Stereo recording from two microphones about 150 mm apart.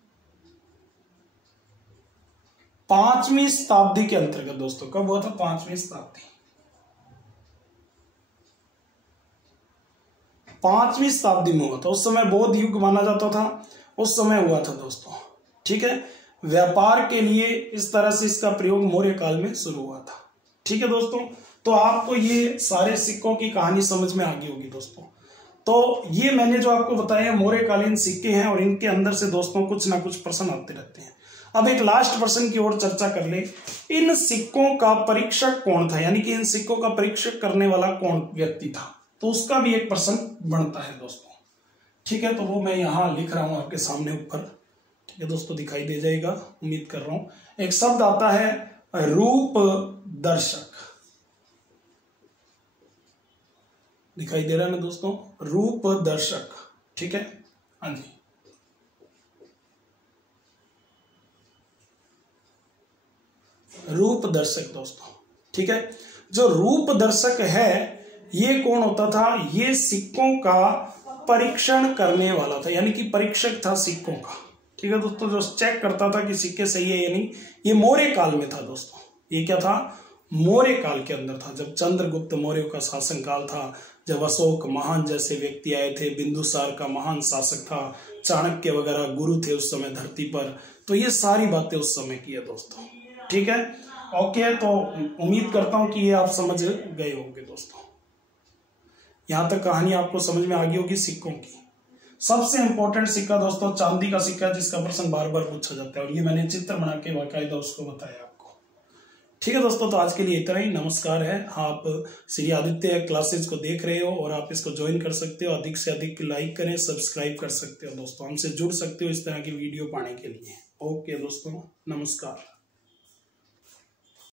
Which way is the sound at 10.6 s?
25° right (ahead or behind).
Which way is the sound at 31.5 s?
25° right (ahead or behind).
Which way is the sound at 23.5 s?
25° right (ahead or behind).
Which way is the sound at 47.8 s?
15° right (ahead or behind).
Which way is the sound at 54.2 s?
25° right (ahead or behind).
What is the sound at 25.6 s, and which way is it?
Speech, 20° right (ahead or behind).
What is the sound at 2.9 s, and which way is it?
Speech, 25° right (ahead or behind).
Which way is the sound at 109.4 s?
20° right (ahead or behind).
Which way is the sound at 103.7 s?
5° right (ahead or behind).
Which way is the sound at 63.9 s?
25° right (ahead or behind).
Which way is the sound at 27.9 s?
20° right (ahead or behind).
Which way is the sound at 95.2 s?
15° right (ahead or behind).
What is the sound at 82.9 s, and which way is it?
Speech, 15° right (ahead or behind).